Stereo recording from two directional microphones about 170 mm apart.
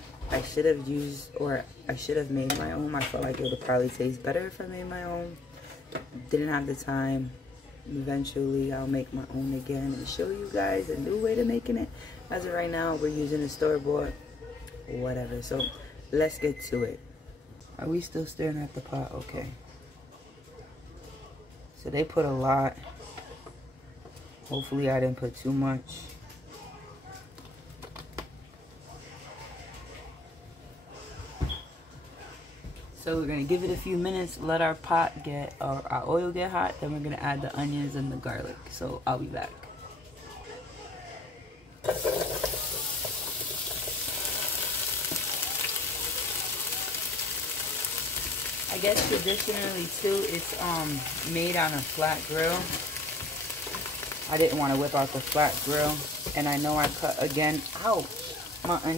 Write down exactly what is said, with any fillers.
I should have used, or I should have made my own. I felt like it would probably taste better if I made my own. Didn't have the time. Eventually, I'll make my own again and show you guys a new way to making it. As of right now, we're using a store-bought, whatever. So, let's get to it. Are we still staring at the pot? Okay. So, they put a lot. Hopefully, I didn't put too much. So we're gonna give it a few minutes, let our pot get, or our oil get hot, then we're gonna add the onions and the garlic. So I'll be back. I guess traditionally too, it's um made on a flat grill. I didn't want to whip out the flat grill, and I know I cut again. Ouch! My onion.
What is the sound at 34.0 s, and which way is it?
Speech, 5° right (ahead or behind).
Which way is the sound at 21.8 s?
20° right (ahead or behind).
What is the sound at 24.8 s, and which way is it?
Speech, 10° right (ahead or behind).